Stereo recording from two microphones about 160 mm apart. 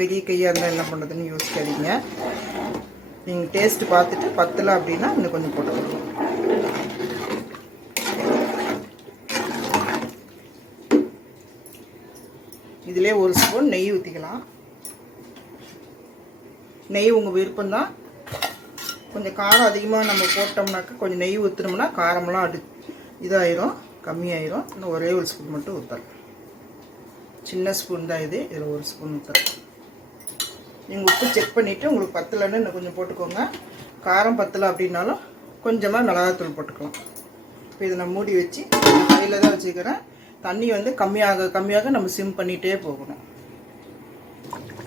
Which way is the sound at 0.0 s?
15° right (ahead or behind).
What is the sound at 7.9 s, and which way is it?
Toilet flush, 15° right (ahead or behind).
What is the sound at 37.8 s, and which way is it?
Speech, 20° right (ahead or behind).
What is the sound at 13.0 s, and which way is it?
Speech, centre (ahead or behind).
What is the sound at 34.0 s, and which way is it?
Speech, 20° right (ahead or behind).